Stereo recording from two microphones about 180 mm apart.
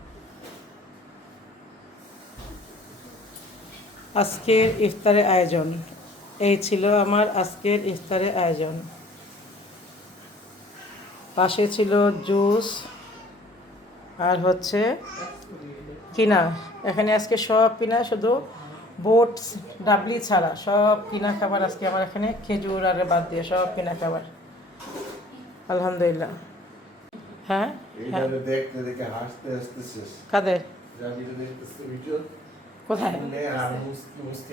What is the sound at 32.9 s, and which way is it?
Speech, 5° right (ahead or behind).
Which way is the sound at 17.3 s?
20° left (ahead or behind).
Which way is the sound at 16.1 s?
20° left (ahead or behind).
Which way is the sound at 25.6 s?
15° left (ahead or behind).